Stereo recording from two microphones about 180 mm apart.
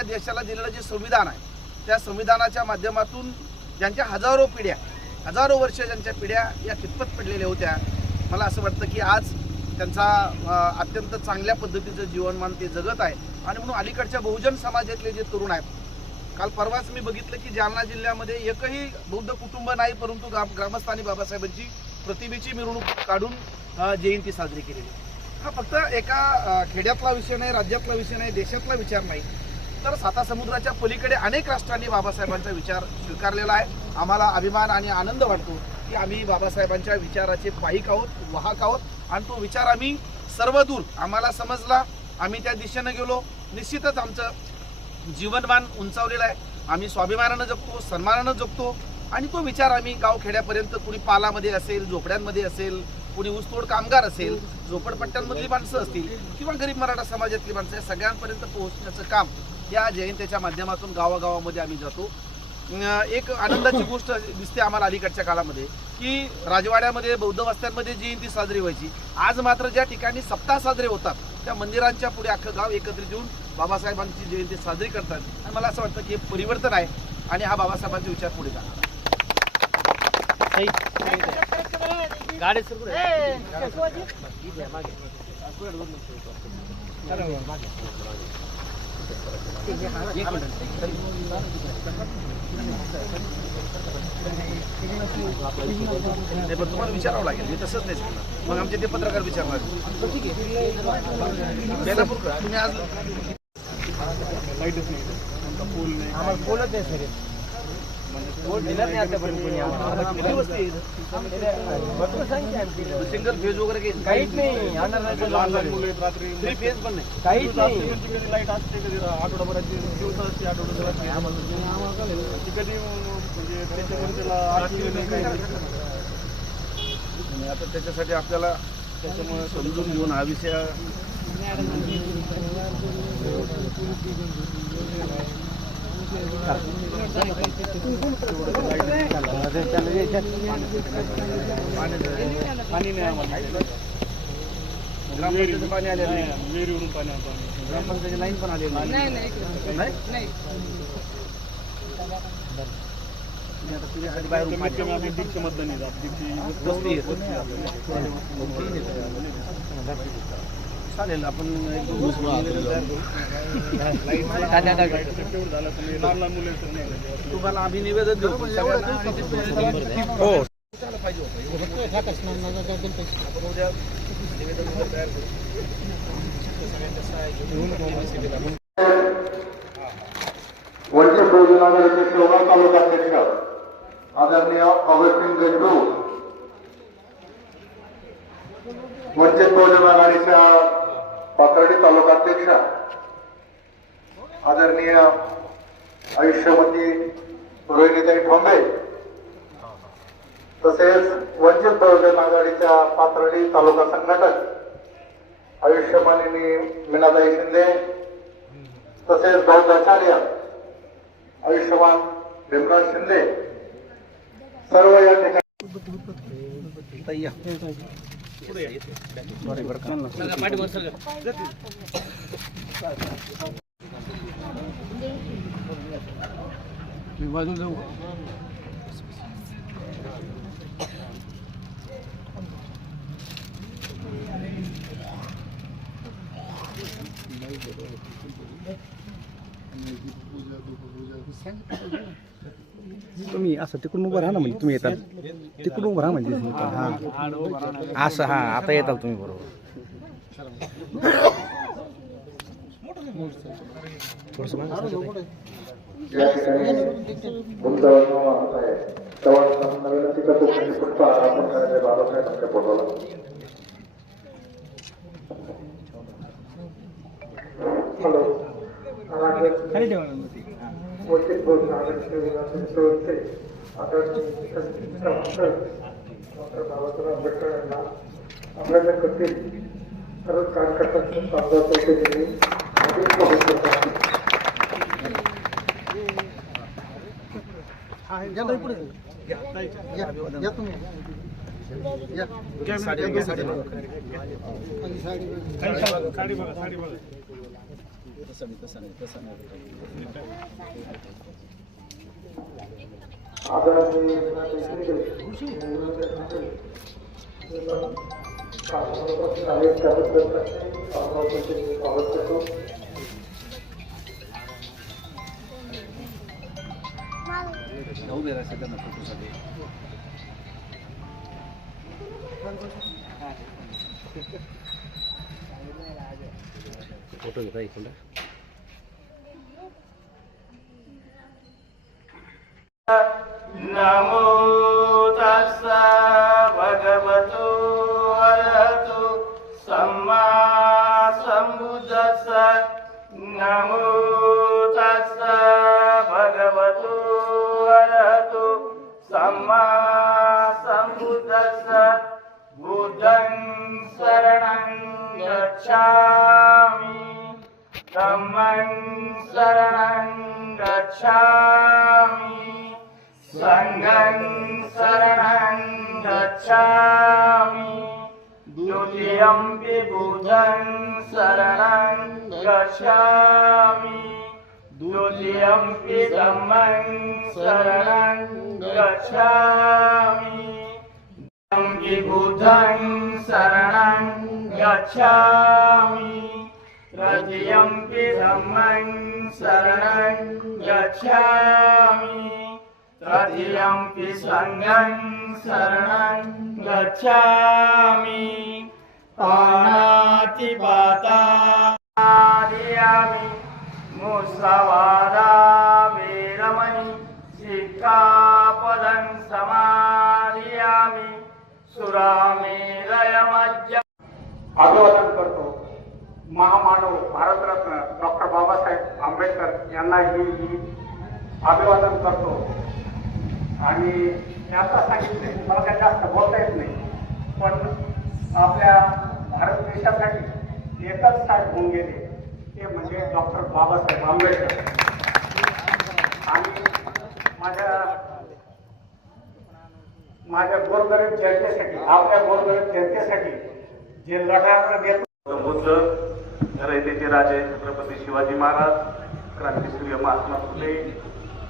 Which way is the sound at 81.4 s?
80° left.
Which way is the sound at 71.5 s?
Centre (ahead or behind).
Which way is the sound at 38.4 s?
25° left (ahead or behind).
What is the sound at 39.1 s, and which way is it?
Speech, centre (ahead or behind).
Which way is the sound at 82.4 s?
5° left (ahead or behind).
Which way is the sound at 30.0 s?
20° right (ahead or behind).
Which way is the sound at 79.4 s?
60° right (ahead or behind).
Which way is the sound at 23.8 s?
5° right (ahead or behind).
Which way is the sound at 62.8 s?
Centre (ahead or behind).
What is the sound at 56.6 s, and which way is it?
Speech, centre (ahead or behind).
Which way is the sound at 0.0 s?
Centre (ahead or behind).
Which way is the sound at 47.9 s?
Centre (ahead or behind).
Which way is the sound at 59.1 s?
Centre (ahead or behind).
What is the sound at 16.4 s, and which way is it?
Speech, centre (ahead or behind).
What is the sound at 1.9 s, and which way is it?
Speech, centre (ahead or behind).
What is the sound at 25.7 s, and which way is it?
Speech, 10° right (ahead or behind).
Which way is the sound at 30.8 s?
Centre (ahead or behind).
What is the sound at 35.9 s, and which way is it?
Speech, 45° left (ahead or behind).